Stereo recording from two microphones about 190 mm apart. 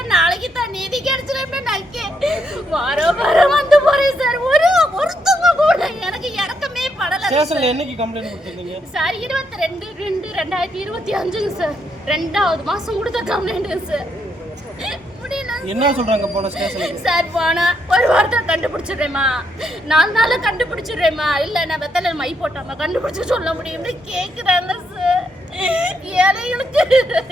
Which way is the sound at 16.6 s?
Centre (ahead or behind).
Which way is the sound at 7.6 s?
35° right (ahead or behind).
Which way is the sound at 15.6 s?
30° right (ahead or behind).